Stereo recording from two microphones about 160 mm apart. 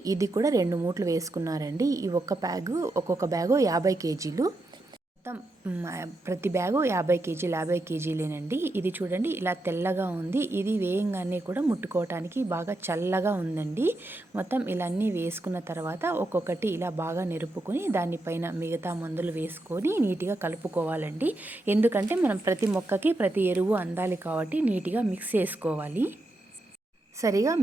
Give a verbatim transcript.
ఇది కూడా రెండు మూటలు వేసుకున్నారండి. ఈ ఒక్క బ్యాగు ఒక్కొక్క బ్యాగు యాభై కేజీలు, మొత్తం ప్రతి బ్యాగు యాభై కేజీలు యాభై కేజీలేనండి. ఇది చూడండి ఇలా తెల్లగా ఉంది. ఇది వేయంగానే కూడా ముట్టుకోవటానికి బాగా చల్లగా ఉందండి. మొత్తం ఇలా అన్నీ వేసుకున్న తర్వాత ఒక్కొక్కటి ఇలా బాగా నెరుపుకొని దానిపైన మిగతా మందులు వేసుకొని నీట్గా కలుపుకోవాలండి. ఎందుకంటే మనం ప్రతి మొక్కకి ప్రతి ఎరువు అందాలి కాబట్టి నీట్గా మిక్స్ చేసుకోవాలి. సరిగా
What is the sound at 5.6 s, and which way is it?
A woman's voice, 15° right (ahead or behind).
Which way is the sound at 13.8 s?
15° right (ahead or behind).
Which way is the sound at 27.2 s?
20° right (ahead or behind).